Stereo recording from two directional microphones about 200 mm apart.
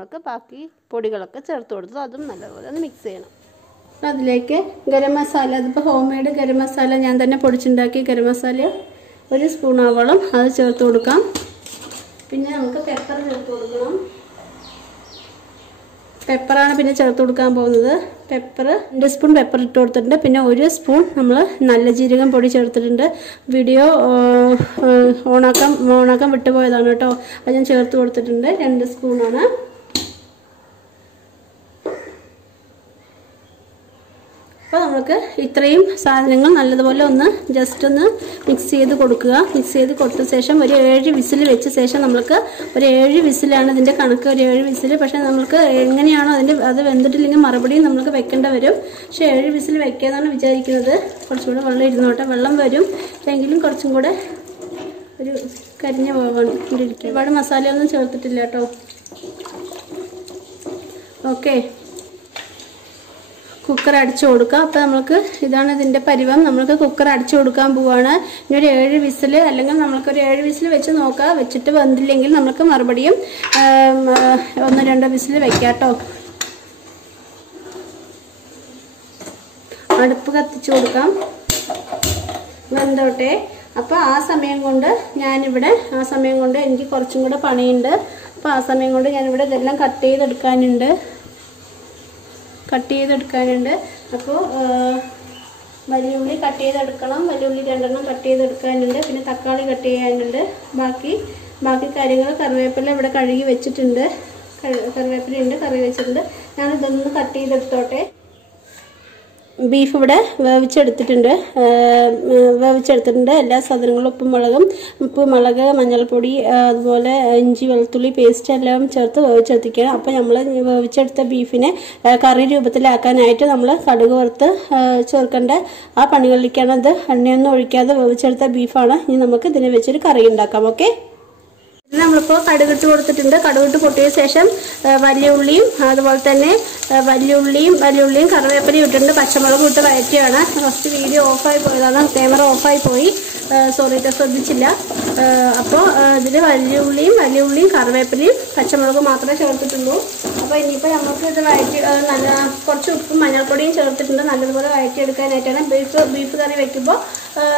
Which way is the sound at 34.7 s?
50° right (ahead or behind).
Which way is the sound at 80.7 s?
55° right (ahead or behind).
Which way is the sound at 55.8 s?
50° right (ahead or behind).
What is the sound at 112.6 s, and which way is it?
A woman's voice, 30° right (ahead or behind).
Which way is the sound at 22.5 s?
50° right (ahead or behind).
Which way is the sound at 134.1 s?
55° right (ahead or behind).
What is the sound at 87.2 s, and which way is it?
Speech, 25° right (ahead or behind).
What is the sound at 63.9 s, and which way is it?
A woman's voice, 55° right (ahead or behind).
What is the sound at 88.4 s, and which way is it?
A woman's voice, 5° left (ahead or behind).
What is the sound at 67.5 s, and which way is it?
A woman's voice, 45° right (ahead or behind).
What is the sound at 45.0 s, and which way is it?
A woman's voice, 55° right (ahead or behind).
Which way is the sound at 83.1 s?
50° right (ahead or behind).